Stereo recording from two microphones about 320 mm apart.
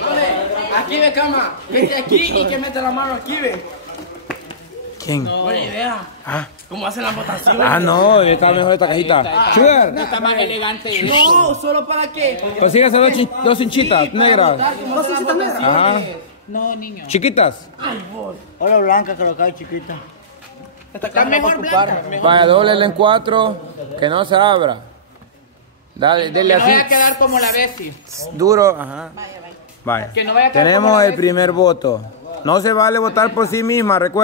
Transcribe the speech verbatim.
Aquí ve, cama. Vete aquí y que mete la mano aquí, ve. ¿Quién? No. Buena idea. Ah. ¿Cómo hacen las votaciones? Ah, no, está mejor esta cajita. Ah, Sugar. No está más elegante. No, solo para qué. Consíguese dos, chi dos hinchitas sí, negras. ¿Dos hinchitas negras? Ajá. No, niño. ¿Chiquitas? Ay, vos. Hola, blanca, creo que hay chiquita. Está mejor blanca. Vaya, doblele en cuatro, que no se abra. Dale, dele así. Que no vaya a quedar como la Bessie. Duro, ajá. Vaya, vaya. Vaya. Que no vaya a quedar Tenemos como la el primer voto. No se vale votar por sí misma, recuerda.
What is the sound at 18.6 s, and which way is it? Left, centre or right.
A man's voice, left.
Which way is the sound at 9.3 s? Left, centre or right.
Left.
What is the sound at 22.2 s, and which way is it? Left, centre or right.
Speech, centre.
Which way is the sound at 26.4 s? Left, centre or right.
Left.